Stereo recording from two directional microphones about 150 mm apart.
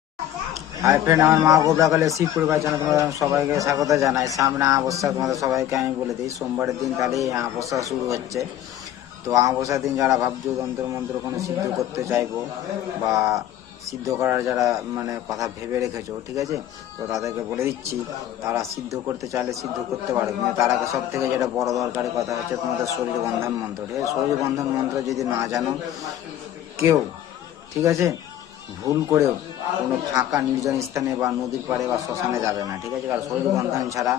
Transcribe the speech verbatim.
Hi friend, আমার মা গোদাকালে শিব পরিবার চ্যানেলে তোমাদের সবাইকে স্বাগত জানাই। সামনে অমাবস্যা, তোমাদের সবাইকে আমি বলে দিই সোমবারের দিন তাহলে অমাবস্যা শুরু হচ্ছে। তো অমাবস্যার দিন যারা ভাবছো তন্ত্র মন্ত্র কোনো সিদ্ধ করতে চাইবো বা সিদ্ধ করার যারা মানে কথা ভেবে রেখেছো, ঠিক আছে, তো তাদেরকে বলে দিচ্ছি তারা সিদ্ধ করতে চাইলে সিদ্ধ করতে পারে। কিন্তু তার আগে সব থেকে যেটা বড় দরকারি কথা হচ্ছে তোমাদের শরীর বন্ধন মন্ত্র, ঠিক আছে। শরীর বন্ধন মন্ত্র যদি না জানো কেউ, ঠিক আছে, ভুল করেও কোনো ফাঁকা নির্জন স্থানে বা নদীর পাড়ে বা শ্মশানে যাবে না, ঠিক আছে। কারণ শরীর বন্ধন ছাড়া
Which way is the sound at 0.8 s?
20° right (ahead or behind).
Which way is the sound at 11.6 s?
20° right (ahead or behind).